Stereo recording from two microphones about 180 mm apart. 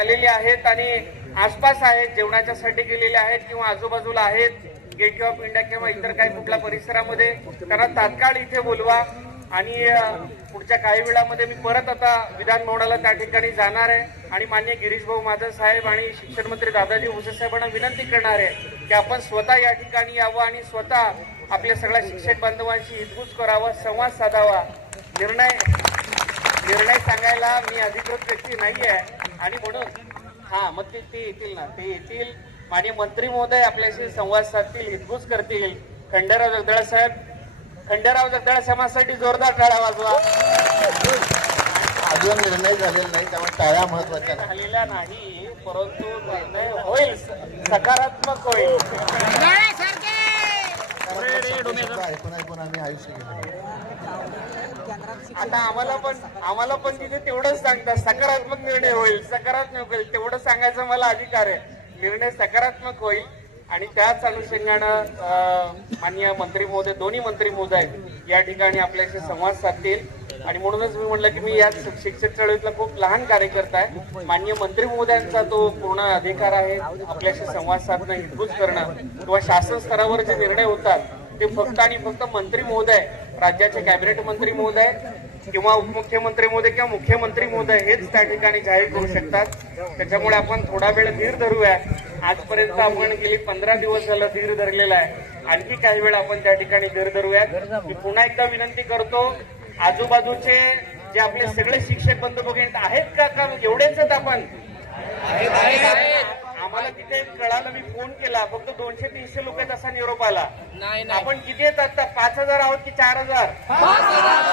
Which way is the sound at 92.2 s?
15° left (ahead or behind).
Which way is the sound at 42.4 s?
25° left (ahead or behind).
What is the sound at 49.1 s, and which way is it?
Run, 65° left (ahead or behind).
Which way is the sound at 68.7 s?
25° left (ahead or behind).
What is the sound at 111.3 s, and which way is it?
A man's voice, 15° left (ahead or behind).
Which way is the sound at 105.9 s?
25° left (ahead or behind).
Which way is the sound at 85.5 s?
15° left (ahead or behind).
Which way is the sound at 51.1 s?
20° left (ahead or behind).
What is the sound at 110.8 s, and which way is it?
A man's voice, 25° left (ahead or behind).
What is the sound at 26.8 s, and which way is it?
A man's voice, 20° left (ahead or behind).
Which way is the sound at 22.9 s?
20° left (ahead or behind).